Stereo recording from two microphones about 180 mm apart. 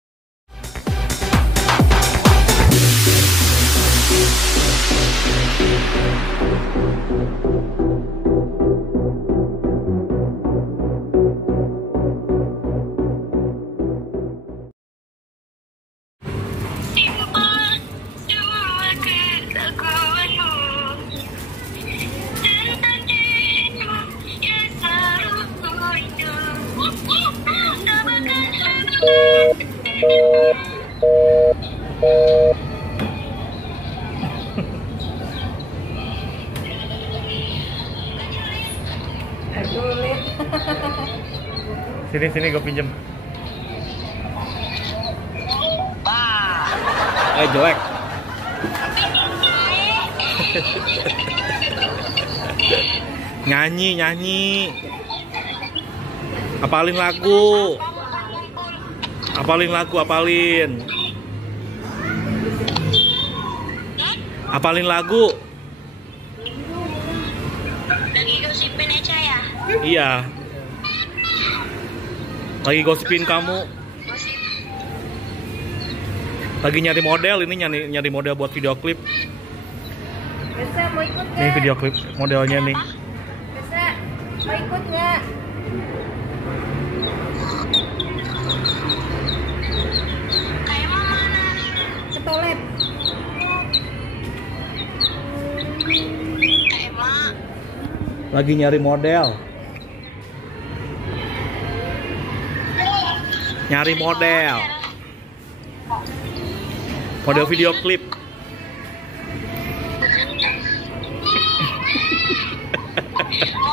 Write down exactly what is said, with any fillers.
Sini sini gue pinjem. Eh jelek. Nyanyi nyanyi. Apalin lagu. Apalin lagu apalin. Apalin lagu. Lagi gosipin aja ya? Iya. Lagi gosipin kamu. Lagi nyari model, ini nyari nyari model buat video klip. Bisa mau ikut nggak? Ini video klip modelnya nih. Bisa mau ikut nggak? Kayak mana? Ke toilet. Kayak mana? Lagi nyari model. Nyari model. Model video klip.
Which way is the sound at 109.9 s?
35° left (ahead or behind).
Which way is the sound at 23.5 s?
30° left (ahead or behind).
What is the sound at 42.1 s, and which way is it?
A man's voice, 5° left (ahead or behind).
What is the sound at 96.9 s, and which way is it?
Crow, 25° left (ahead or behind).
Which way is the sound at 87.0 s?
25° left (ahead or behind).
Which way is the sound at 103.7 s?
10° left (ahead or behind).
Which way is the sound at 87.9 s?
25° left (ahead or behind).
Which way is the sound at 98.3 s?
90° left.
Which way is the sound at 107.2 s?
5° left (ahead or behind).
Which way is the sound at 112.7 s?
20° left (ahead or behind).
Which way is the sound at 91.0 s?
20° left (ahead or behind).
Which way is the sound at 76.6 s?
5° left (ahead or behind).